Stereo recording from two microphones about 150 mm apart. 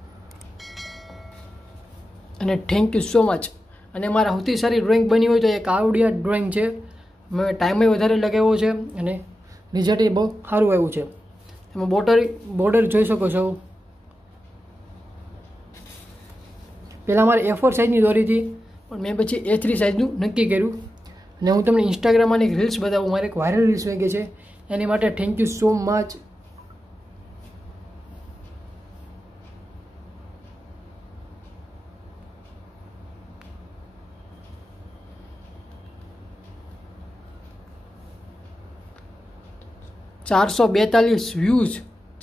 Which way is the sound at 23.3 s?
20° right (ahead or behind).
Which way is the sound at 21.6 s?
10° right (ahead or behind).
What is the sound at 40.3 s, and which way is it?
Speech, 5° left (ahead or behind).